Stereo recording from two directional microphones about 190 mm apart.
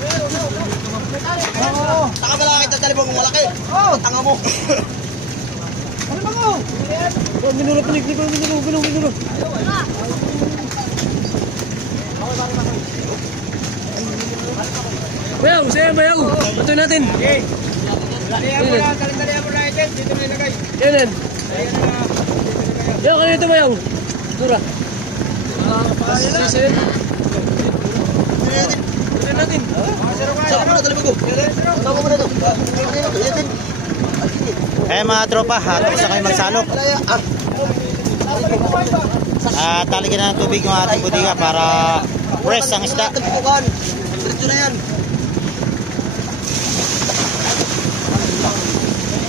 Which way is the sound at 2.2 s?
45° right (ahead or behind).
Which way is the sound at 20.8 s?
50° right (ahead or behind).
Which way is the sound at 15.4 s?
55° right (ahead or behind).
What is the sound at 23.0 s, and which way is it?
Speech, 45° right (ahead or behind).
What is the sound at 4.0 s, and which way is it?
Speech, 40° right (ahead or behind).